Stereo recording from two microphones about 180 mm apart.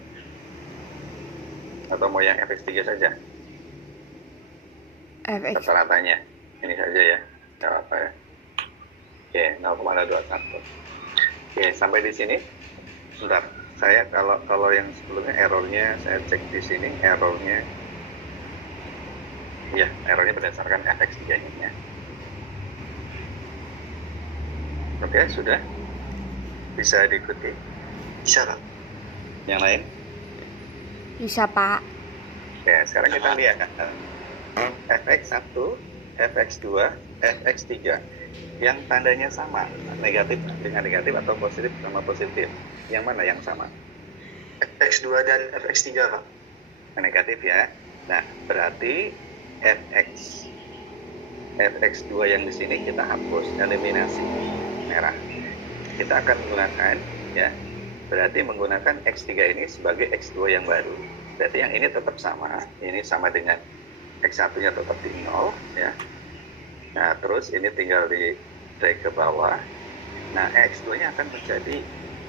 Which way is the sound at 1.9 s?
40° right (ahead or behind).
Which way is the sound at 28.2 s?
50° right (ahead or behind).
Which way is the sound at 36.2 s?
30° right (ahead or behind).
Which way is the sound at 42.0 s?
40° right (ahead or behind).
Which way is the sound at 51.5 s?
25° right (ahead or behind).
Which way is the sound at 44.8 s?
25° right (ahead or behind).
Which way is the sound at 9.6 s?
45° right (ahead or behind).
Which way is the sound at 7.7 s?
35° right (ahead or behind).